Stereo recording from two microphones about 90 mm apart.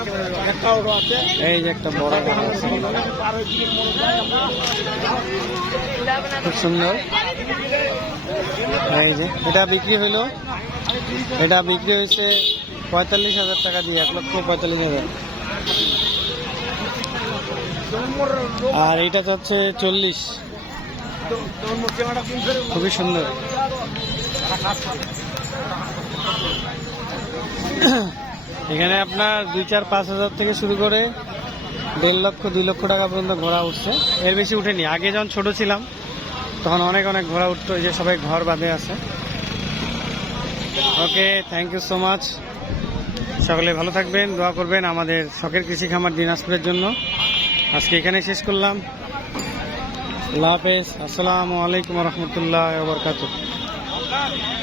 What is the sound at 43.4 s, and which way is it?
A man's voice, 25° right (ahead or behind).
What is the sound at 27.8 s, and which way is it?
Speech, 40° right (ahead or behind).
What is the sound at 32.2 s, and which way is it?
Speech, 50° right (ahead or behind).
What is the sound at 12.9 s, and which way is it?
Speech, 45° right (ahead or behind).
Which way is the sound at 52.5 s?
35° right (ahead or behind).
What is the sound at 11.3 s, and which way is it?
Speech, 50° right (ahead or behind).